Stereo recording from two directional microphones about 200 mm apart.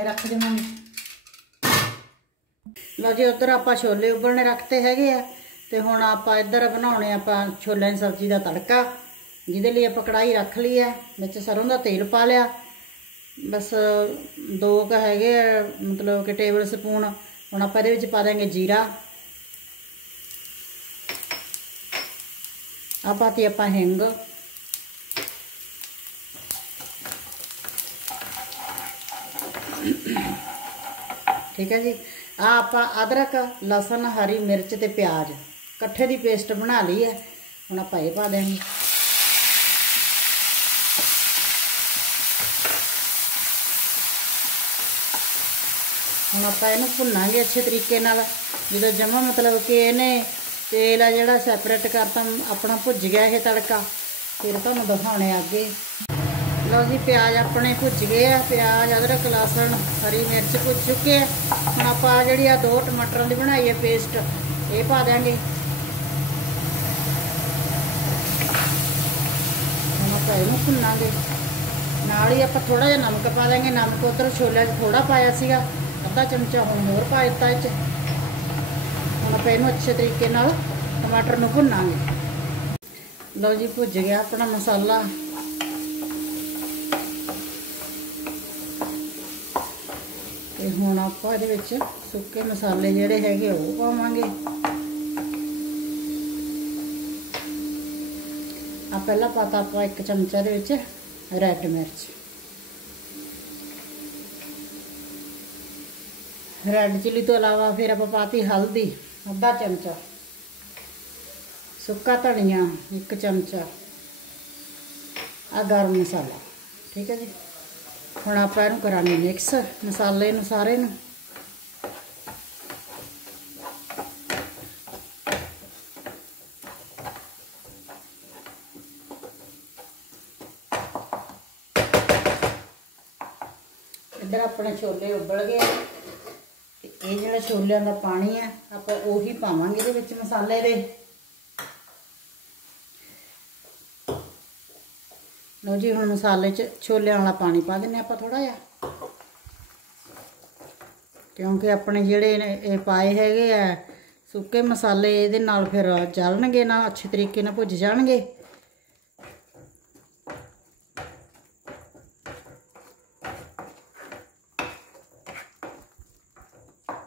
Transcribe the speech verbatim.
रख देवांगे। लो जी उधर आप छोले उबलने रखते हैगे आ ते हुण आपां इधर बनाउणे आपां छोले दी सब्जी का तड़का, जिहदे लई आपां कढ़ाई रख ली है, विच सरों का तेल पा लिया, बस दो क हैगे मतलब कि टेबल स्पून। हुण आपां इहदे विच पा देंगे जीरा, आ पाती आपां हिंग, ठीक है जी। आ आपां अदरक लसन हरी मिर्च ते प्याज कट्ठे दी पेस्ट बना ली है, हुण आपां इह पा देंगे। हुण आपां इहनूं भुनांगे अच्छे तरीके नाल, जो जमा मतलब कि इहने तेल आ जिहड़ा सैपरेट करता अपना भुज गया यह तड़का, फिर तुहानूं दिखाउणे अगे। लो जी प्याज अपने भुज गए हैं, प्याज अदरक लसन हरी मिर्च भुज चुके हैं। हुण आपां जिहड़ी आ दो टमाटरां दी बनाई है पेस्ट ये पा देंगे। हुण आपां इहनूं भुनांगे, नाल ही आपां थोड़ा जिहा नमक पा देंगे। नमक उधर छोले थोड़ा पाया सीगा, अद्धा चमचा हुण होर पा दित्ता इह च। हुण आपां इहनूं अच्छे तरीके नाल टमाटर नूं भुनांगे। लो जी भुज गया अपना मसाला, ते हुण आपां इहदे विच सुक्के मसाले जिहड़े हैगे ओह पावांगे। आ पहला पाता आपां एक चमचा इहदे विच रैड मिर्च, रैड चिली तो अलावा फिर आपां पाती हल्दी अद्धा चमचा, सुक्का धनिया एक चमचा, आ गर्म मसाला, ठीक है जी। हुण आपां इहनूं करांगे मिक्स मसाले नूं सारे नूं। इधर अपने छोले उबल गए, ये जिहड़ा छोलियां दा पानी है आपां ओही पावांगे इहदे विच मसाले दे। लो जी हुण मसाले च छोलियां वाला पानी पा दिंदे आपां थोड़ा जिहा, क्योंकि अपने जिहड़े ये पाए हैगे आ सुक्के मसाले इहदे नाल फिर जलणगे ना, अच्छे तरीके नाल भुज जाणगे।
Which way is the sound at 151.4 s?
50° right (ahead or behind).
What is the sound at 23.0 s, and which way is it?
Speech, 50° right (ahead or behind).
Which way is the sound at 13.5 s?
50° right (ahead or behind).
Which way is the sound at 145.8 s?
50° right (ahead or behind).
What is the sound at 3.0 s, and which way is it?
A woman's voice, 55° right (ahead or behind).